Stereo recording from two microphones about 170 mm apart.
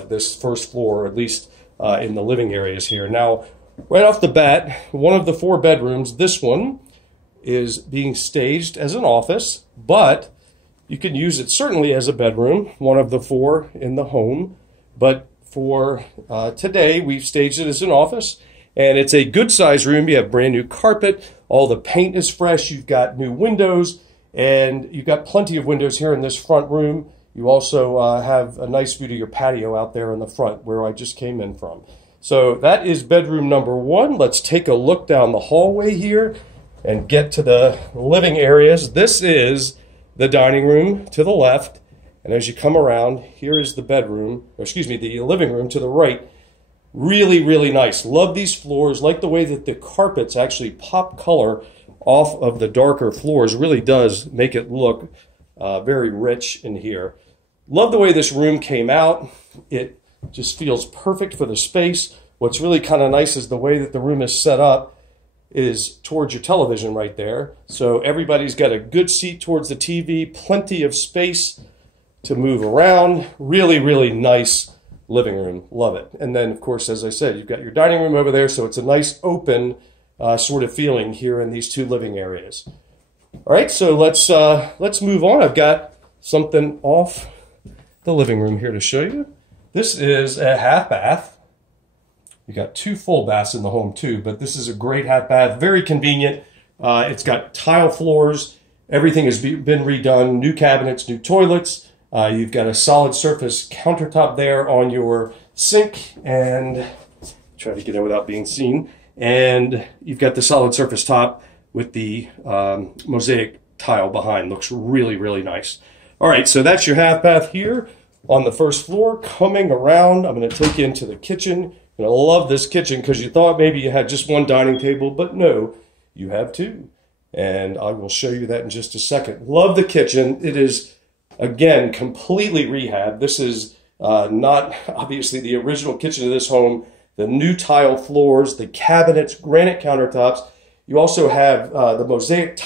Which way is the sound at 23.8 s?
25° right (ahead or behind).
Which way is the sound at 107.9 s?
45° right (ahead or behind).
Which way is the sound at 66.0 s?
30° right (ahead or behind).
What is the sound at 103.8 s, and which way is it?
Speech, 40° right (ahead or behind).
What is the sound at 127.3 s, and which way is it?
Speech, 45° right (ahead or behind).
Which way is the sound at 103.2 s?
55° right (ahead or behind).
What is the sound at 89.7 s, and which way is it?
Speech, 35° right (ahead or behind).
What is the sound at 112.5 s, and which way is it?
Speech, 45° right (ahead or behind).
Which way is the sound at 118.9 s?
40° right (ahead or behind).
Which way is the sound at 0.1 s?
35° right (ahead or behind).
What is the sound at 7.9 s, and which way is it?
Speech, 35° right (ahead or behind).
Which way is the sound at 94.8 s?
30° right (ahead or behind).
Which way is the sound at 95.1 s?
50° right (ahead or behind).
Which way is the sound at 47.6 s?
35° right (ahead or behind).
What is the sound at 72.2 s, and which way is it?
Speech, 35° right (ahead or behind).